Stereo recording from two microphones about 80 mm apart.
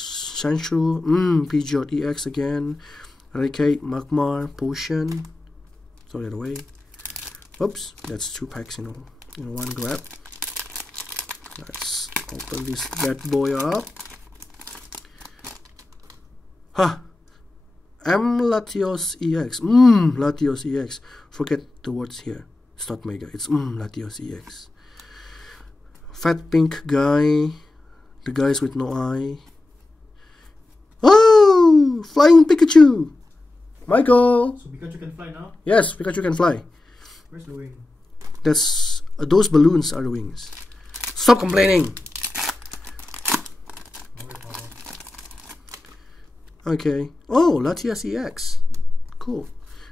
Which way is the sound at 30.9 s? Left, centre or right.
Centre.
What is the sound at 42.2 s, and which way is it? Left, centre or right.
Crumpling, centre.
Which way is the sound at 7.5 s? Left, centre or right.
Centre.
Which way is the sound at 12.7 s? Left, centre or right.
Centre.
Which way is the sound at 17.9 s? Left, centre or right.
Centre.